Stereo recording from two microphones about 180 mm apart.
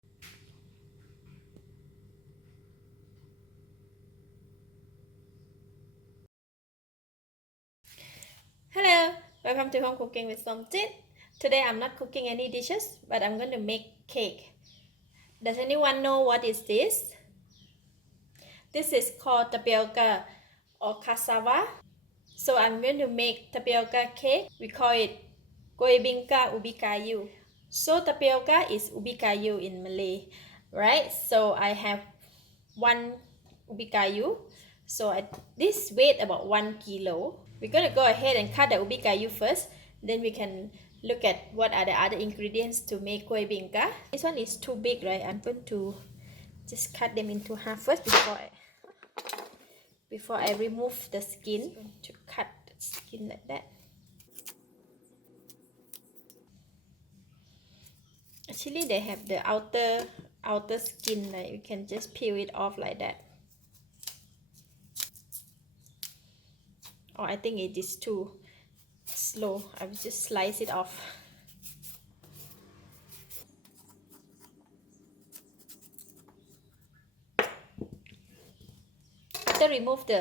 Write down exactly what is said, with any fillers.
Hello, welcome to Home Cooking with Somjit. Today I'm not cooking any dishes, but I'm going to make cake. Does anyone know what is this? This is called tapioca or cassava. So I'm going to make tapioca cake. We call it kue bingka ubi kayu. So tapioca is ubi kayu in Malay, right? So I have one ubi kayu. So I, this weight about one kilo. We're going to go ahead and cut the ubi kayu first. Then we can look at what are the other ingredients to make kue bingka. This one is too big, right? I'm going to just cut them into half first before I, before I remove the skin. I'm going to cut the skin like that. Actually, they have the outer outer skin, like you can just peel it off like that. Oh, I think it is too slow. I will just slice it off. After remove the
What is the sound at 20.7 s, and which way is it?
A woman's voice, 45° right (ahead or behind).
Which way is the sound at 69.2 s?
30° right (ahead or behind).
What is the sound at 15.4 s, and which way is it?
A woman's voice, 40° right (ahead or behind).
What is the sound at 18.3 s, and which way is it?
A woman's voice, 40° right (ahead or behind).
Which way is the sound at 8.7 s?
45° right (ahead or behind).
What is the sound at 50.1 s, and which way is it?
Speech, 25° right (ahead or behind).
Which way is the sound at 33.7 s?
35° right (ahead or behind).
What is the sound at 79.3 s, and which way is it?
Dishes, 40° right (ahead or behind).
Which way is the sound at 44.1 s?
30° right (ahead or behind).